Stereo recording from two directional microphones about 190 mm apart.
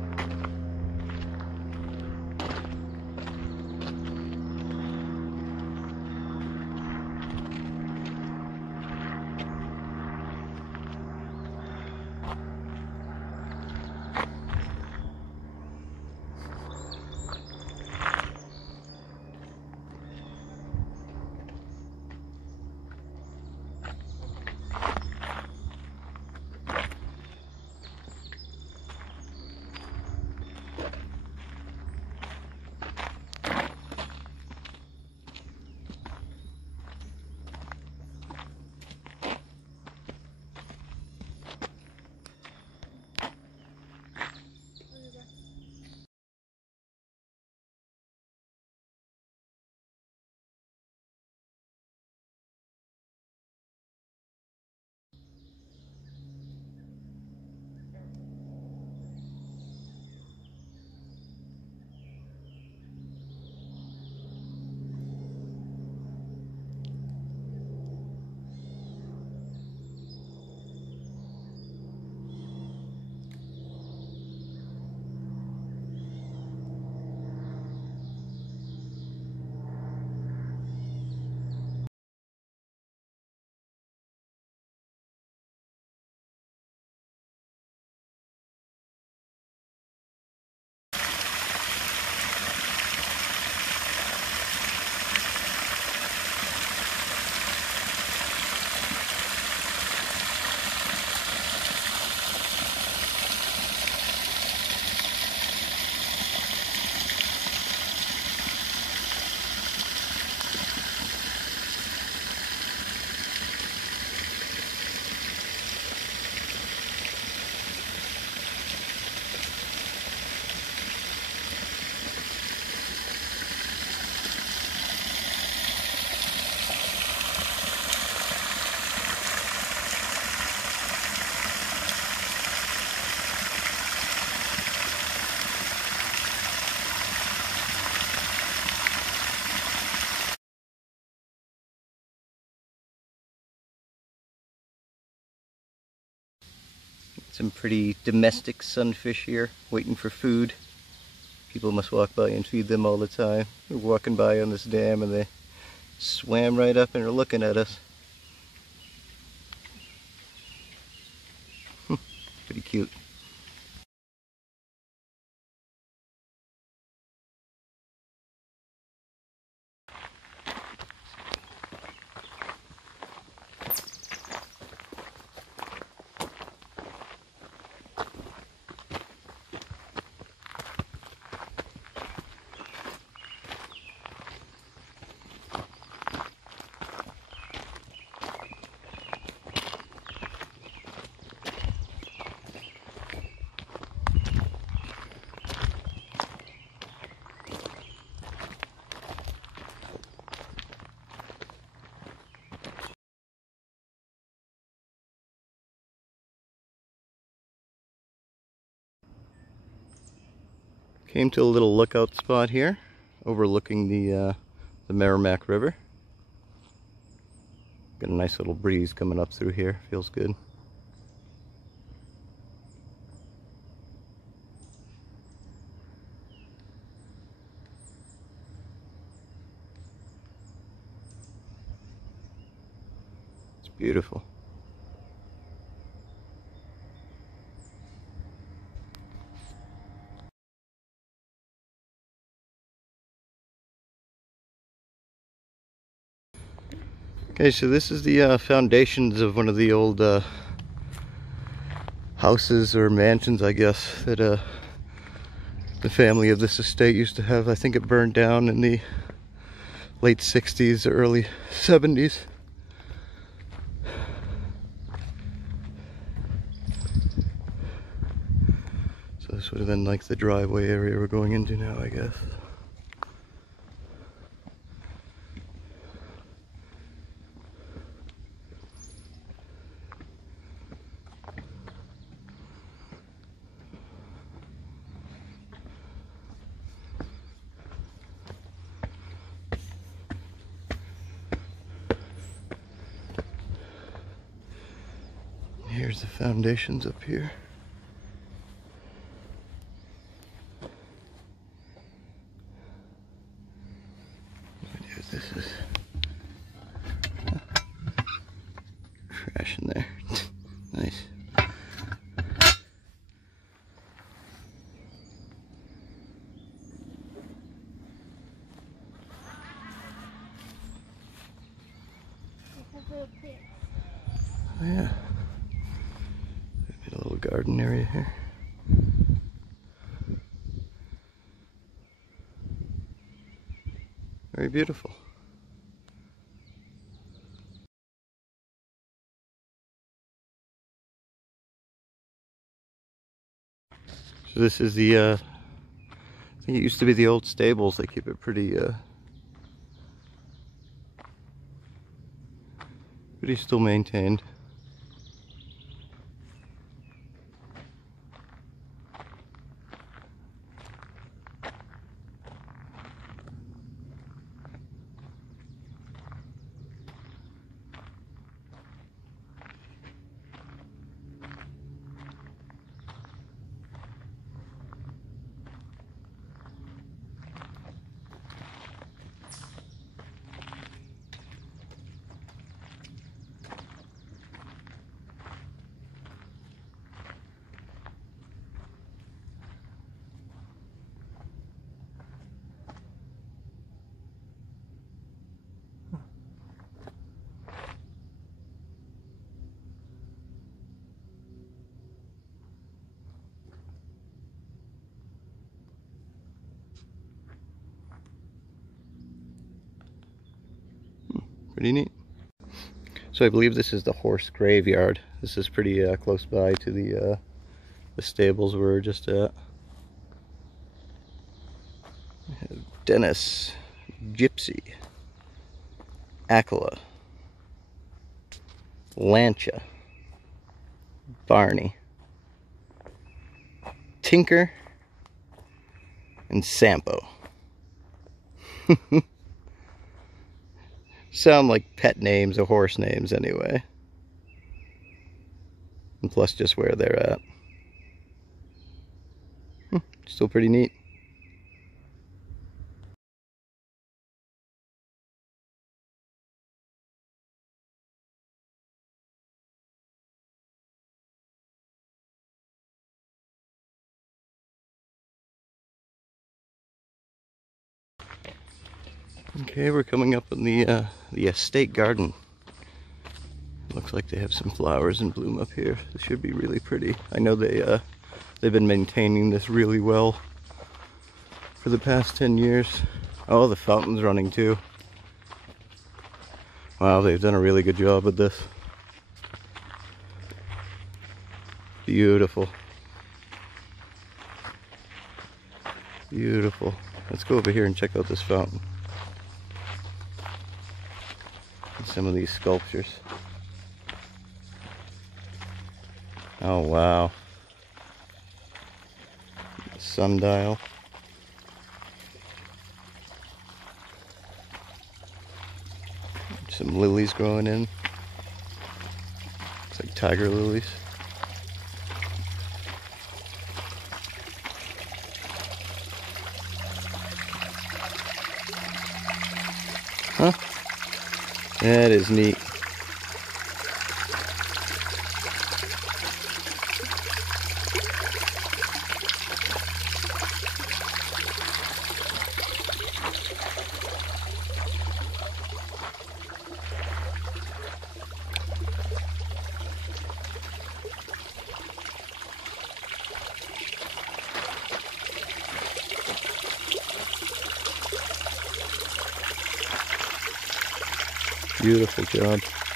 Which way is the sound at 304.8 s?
Centre (ahead or behind).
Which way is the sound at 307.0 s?
10° right (ahead or behind).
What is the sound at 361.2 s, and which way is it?
Walk, 5° left (ahead or behind).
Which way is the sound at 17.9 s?
5° right (ahead or behind).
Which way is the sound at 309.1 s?
5° right (ahead or behind).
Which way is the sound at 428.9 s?
5° left (ahead or behind).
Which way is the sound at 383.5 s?
10° right (ahead or behind).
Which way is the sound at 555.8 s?
35° right (ahead or behind).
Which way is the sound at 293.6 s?
Centre (ahead or behind).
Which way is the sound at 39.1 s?
35° right (ahead or behind).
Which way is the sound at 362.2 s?
5° left (ahead or behind).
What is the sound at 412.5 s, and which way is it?
Speech, centre (ahead or behind).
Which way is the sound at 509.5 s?
Centre (ahead or behind).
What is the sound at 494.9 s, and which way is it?
Walk, 5° left (ahead or behind).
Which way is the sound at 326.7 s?
5° right (ahead or behind).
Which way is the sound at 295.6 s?
5° right (ahead or behind).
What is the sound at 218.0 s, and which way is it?
Speech, 10° right (ahead or behind).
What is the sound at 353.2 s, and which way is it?
Speech, 10° right (ahead or behind).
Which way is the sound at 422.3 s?
Centre (ahead or behind).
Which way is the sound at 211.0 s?
Centre (ahead or behind).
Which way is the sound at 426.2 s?
Centre (ahead or behind).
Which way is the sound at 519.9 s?
Centre (ahead or behind).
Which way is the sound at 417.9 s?
Centre (ahead or behind).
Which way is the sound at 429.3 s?
15° left (ahead or behind).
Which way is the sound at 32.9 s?
Centre (ahead or behind).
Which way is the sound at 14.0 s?
15° left (ahead or behind).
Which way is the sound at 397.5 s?
Centre (ahead or behind).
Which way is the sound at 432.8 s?
10° left (ahead or behind).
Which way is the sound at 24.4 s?
10° left (ahead or behind).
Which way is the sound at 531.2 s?
5° right (ahead or behind).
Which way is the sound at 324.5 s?
20° right (ahead or behind).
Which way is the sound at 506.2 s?
5° right (ahead or behind).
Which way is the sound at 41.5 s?
Centre (ahead or behind).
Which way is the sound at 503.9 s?
10° right (ahead or behind).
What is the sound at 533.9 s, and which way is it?
Trickle, centre (ahead or behind).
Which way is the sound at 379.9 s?
5° right (ahead or behind).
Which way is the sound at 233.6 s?
5° right (ahead or behind).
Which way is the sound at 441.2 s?
Centre (ahead or behind).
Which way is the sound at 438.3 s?
5° right (ahead or behind).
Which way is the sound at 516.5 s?
5° right (ahead or behind).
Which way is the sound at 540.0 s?
Centre (ahead or behind).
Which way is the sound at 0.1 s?
5° left (ahead or behind).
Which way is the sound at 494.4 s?
15° left (ahead or behind).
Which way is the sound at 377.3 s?
5° right (ahead or behind).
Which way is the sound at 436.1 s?
Centre (ahead or behind).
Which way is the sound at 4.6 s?
20° right (ahead or behind).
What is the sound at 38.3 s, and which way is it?
Horse, 10° right (ahead or behind).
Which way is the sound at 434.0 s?
Centre (ahead or behind).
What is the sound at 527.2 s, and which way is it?
Trickle, 5° right (ahead or behind).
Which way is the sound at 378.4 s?
5° left (ahead or behind).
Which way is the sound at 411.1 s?
5° right (ahead or behind).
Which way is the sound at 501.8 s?
10° right (ahead or behind).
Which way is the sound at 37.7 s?
15° right (ahead or behind).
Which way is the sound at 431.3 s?
10° left (ahead or behind).